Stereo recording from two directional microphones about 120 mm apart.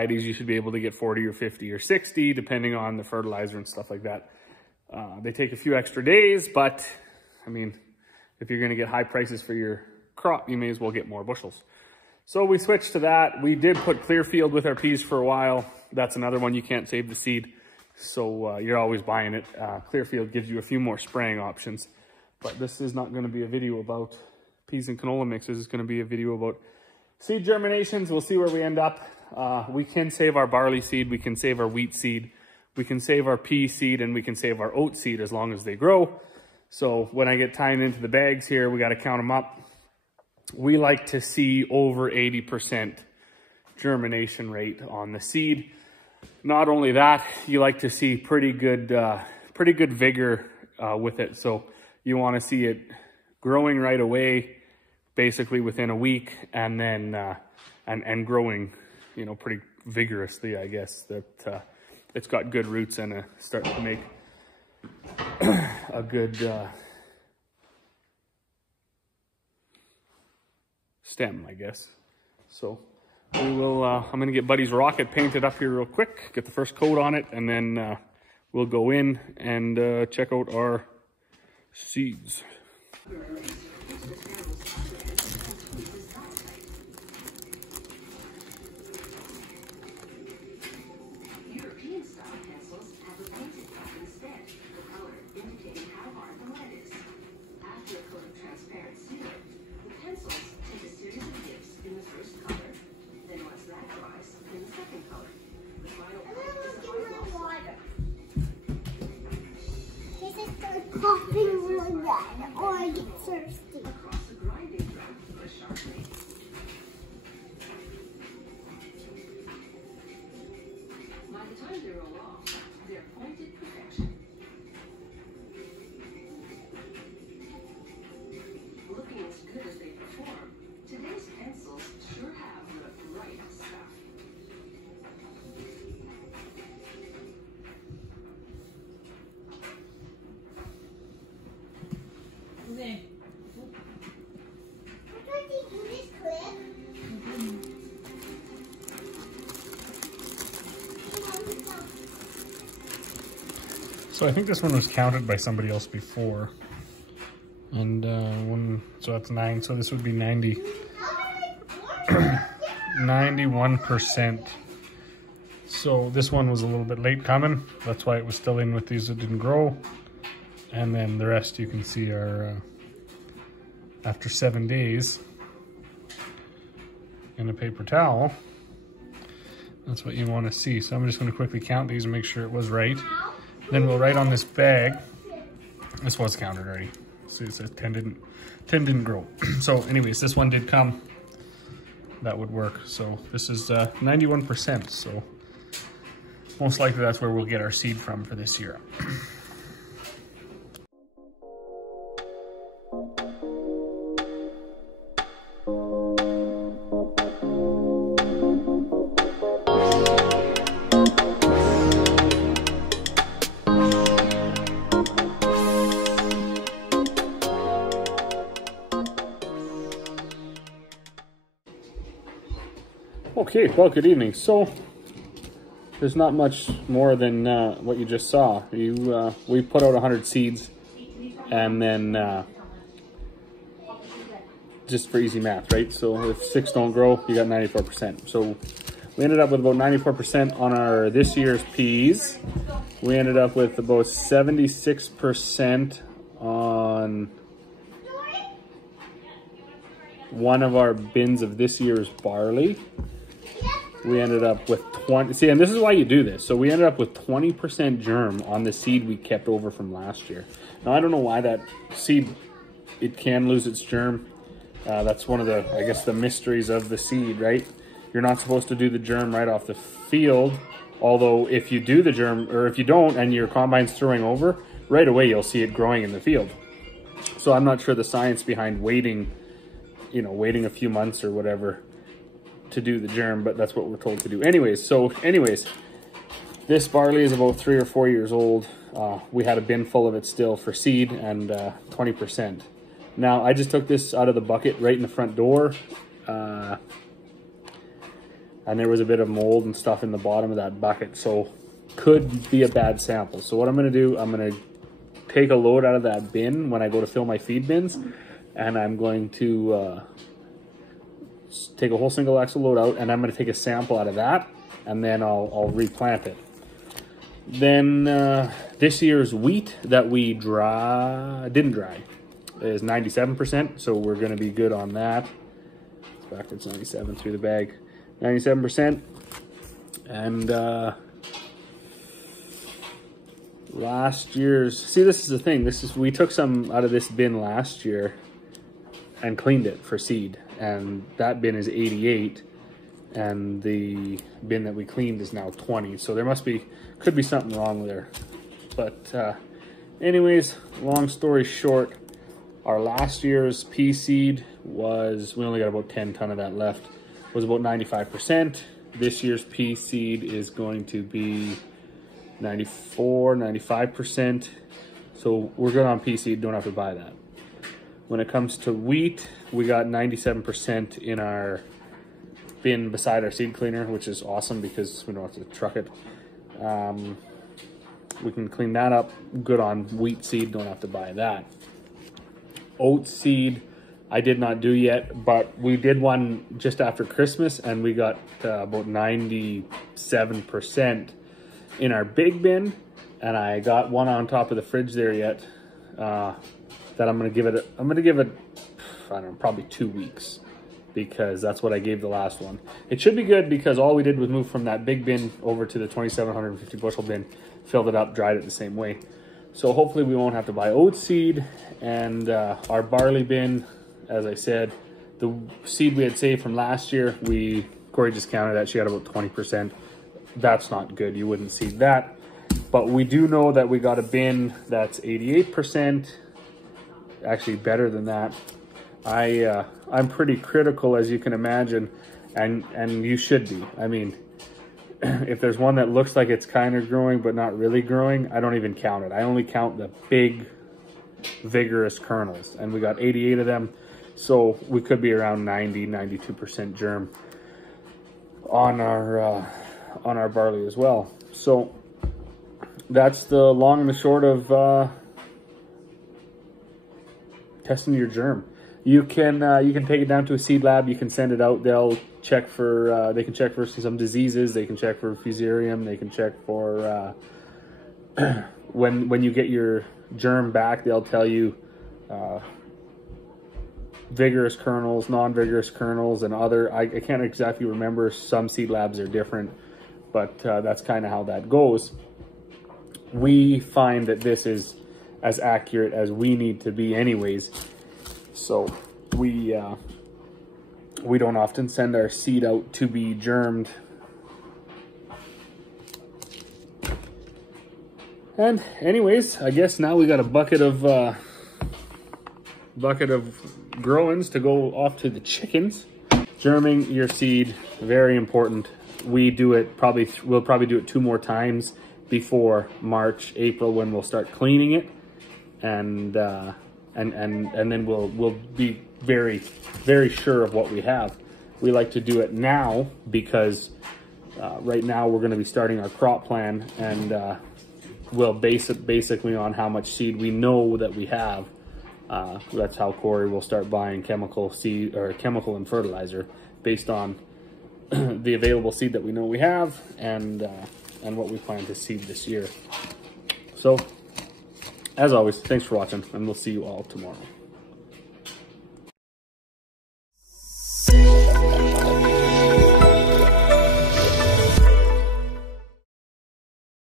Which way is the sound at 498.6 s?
15° left (ahead or behind).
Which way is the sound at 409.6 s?
10° left (ahead or behind).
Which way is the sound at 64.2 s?
30° left (ahead or behind).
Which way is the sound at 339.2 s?
5° left (ahead or behind).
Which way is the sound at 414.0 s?
10° left (ahead or behind).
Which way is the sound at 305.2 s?
10° left (ahead or behind).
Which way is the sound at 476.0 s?
10° left (ahead or behind).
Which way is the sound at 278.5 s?
10° left (ahead or behind).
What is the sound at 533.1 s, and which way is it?
Speech, 10° right (ahead or behind).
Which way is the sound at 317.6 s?
10° left (ahead or behind).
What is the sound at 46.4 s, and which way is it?
A man's voice, 15° left (ahead or behind).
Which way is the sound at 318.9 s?
10° left (ahead or behind).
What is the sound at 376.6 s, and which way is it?
Speech, 10° left (ahead or behind).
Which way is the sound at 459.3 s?
15° right (ahead or behind).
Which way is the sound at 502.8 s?
10° right (ahead or behind).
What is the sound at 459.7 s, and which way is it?
Speech, 10° left (ahead or behind).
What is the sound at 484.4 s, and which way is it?
Speech, 15° left (ahead or behind).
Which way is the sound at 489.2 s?
5° left (ahead or behind).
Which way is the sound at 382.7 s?
15° left (ahead or behind).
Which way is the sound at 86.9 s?
25° right (ahead or behind).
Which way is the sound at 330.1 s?
15° left (ahead or behind).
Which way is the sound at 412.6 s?
10° right (ahead or behind).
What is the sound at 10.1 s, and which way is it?
A man's voice, 10° left (ahead or behind).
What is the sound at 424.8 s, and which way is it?
Speech, 10° right (ahead or behind).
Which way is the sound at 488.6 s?
15° right (ahead or behind).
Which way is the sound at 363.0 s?
5° right (ahead or behind).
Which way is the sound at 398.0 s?
10° left (ahead or behind).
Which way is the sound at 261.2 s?
5° left (ahead or behind).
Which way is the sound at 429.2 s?
10° left (ahead or behind).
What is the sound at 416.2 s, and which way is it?
Speech, centre (ahead or behind).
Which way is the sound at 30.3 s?
15° left (ahead or behind).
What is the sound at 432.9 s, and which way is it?
Speech, 15° left (ahead or behind).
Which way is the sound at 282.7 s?
10° left (ahead or behind).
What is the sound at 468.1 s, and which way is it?
Speech, 15° left (ahead or behind).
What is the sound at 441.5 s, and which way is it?
Speech, 10° left (ahead or behind).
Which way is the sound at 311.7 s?
15° left (ahead or behind).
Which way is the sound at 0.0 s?
15° left (ahead or behind).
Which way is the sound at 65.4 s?
25° left (ahead or behind).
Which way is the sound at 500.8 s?
10° left (ahead or behind).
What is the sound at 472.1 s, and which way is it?
Speech, 15° right (ahead or behind).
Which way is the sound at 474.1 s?
10° left (ahead or behind).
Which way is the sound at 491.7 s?
10° left (ahead or behind).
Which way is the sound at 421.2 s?
15° right (ahead or behind).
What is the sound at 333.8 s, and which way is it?
Speech, 15° left (ahead or behind).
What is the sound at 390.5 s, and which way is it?
Speech, 10° right (ahead or behind).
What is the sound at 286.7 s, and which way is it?
Speech, 10° left (ahead or behind).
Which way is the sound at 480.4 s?
15° left (ahead or behind).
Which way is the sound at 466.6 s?
10° right (ahead or behind).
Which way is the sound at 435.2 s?
15° left (ahead or behind).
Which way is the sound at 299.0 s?
10° left (ahead or behind).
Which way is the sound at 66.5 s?
25° left (ahead or behind).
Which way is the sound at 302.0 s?
10° left (ahead or behind).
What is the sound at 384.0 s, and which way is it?
Speech, 5° left (ahead or behind).